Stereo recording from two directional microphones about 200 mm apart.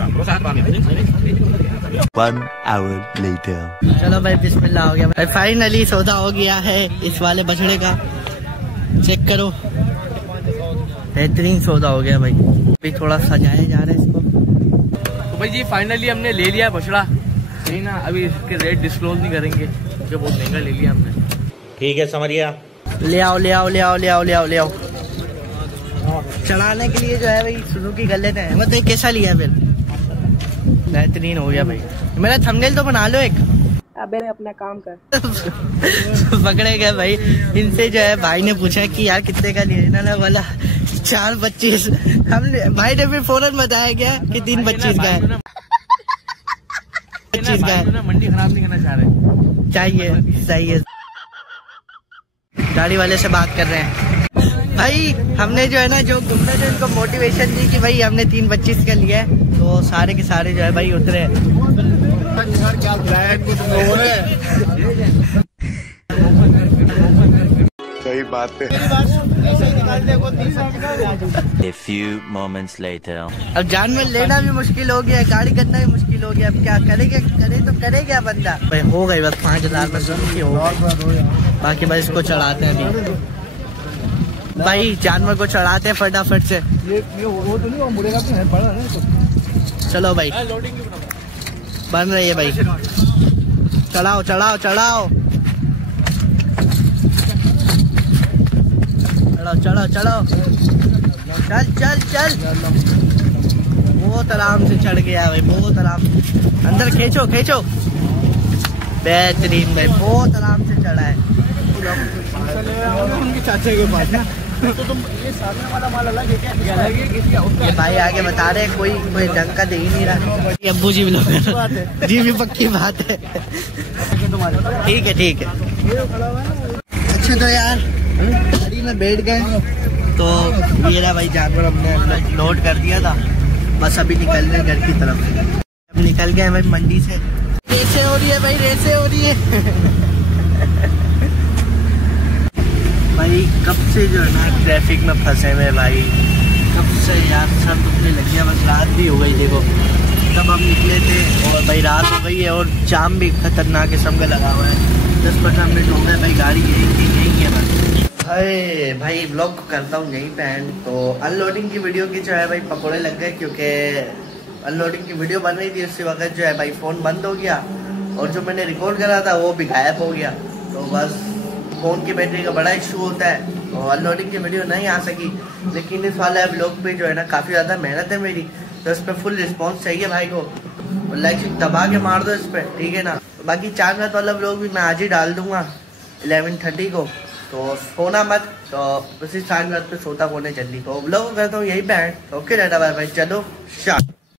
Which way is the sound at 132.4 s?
10° left (ahead or behind).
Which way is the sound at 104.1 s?
Centre (ahead or behind).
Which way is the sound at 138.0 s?
25° right (ahead or behind).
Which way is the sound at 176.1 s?
5° right (ahead or behind).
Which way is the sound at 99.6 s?
5° right (ahead or behind).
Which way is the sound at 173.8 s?
10° right (ahead or behind).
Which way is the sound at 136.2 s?
10° right (ahead or behind).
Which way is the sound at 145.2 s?
10° right (ahead or behind).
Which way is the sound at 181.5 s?
5° right (ahead or behind).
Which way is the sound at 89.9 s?
20° right (ahead or behind).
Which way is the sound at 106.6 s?
10° right (ahead or behind).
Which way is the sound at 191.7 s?
10° right (ahead or behind).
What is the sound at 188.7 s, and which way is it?
A man's voice, 5° right (ahead or behind).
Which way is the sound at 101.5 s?
Centre (ahead or behind).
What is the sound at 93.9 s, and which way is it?
Speech, 20° right (ahead or behind).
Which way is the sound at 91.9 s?
20° right (ahead or behind).